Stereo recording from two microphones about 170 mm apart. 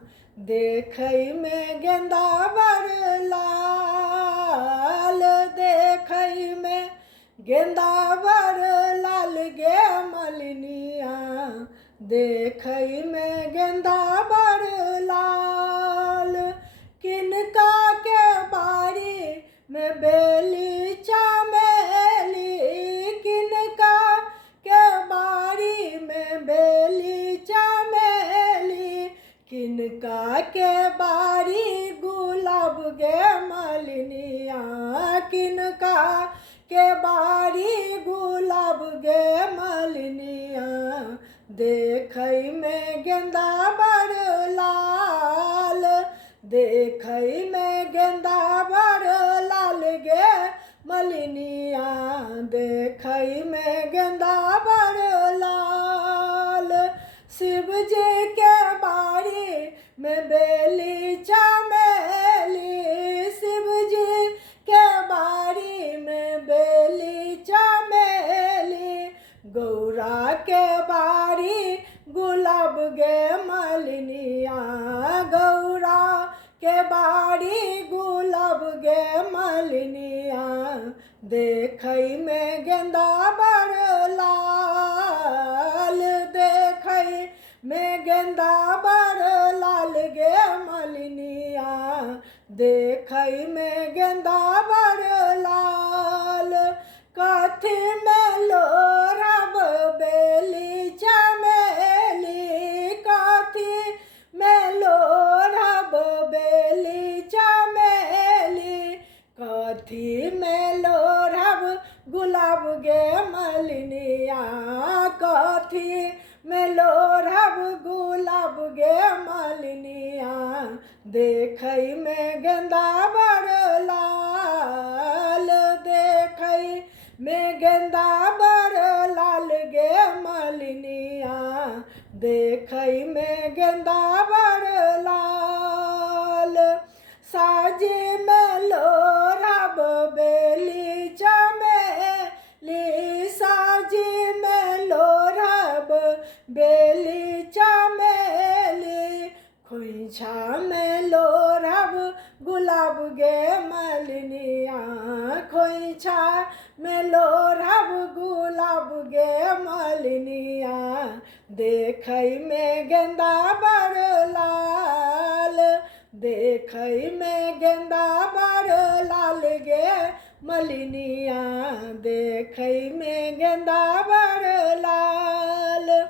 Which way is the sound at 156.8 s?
25° right (ahead or behind).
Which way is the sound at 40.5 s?
20° right (ahead or behind).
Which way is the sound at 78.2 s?
25° right (ahead or behind).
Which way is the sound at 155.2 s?
25° right (ahead or behind).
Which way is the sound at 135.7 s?
20° right (ahead or behind).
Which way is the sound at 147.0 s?
20° right (ahead or behind).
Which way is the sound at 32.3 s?
20° right (ahead or behind).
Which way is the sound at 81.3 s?
25° right (ahead or behind).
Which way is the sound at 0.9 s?
20° right (ahead or behind).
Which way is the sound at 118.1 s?
20° right (ahead or behind).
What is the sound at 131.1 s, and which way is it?
Music, 25° right (ahead or behind).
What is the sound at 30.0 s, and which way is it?
Female singing, 20° right (ahead or behind).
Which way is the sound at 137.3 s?
20° right (ahead or behind).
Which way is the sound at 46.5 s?
20° right (ahead or behind).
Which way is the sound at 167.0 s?
25° right (ahead or behind).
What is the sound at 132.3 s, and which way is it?
Female singing, 20° right (ahead or behind).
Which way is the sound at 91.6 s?
25° right (ahead or behind).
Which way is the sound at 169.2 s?
25° right (ahead or behind).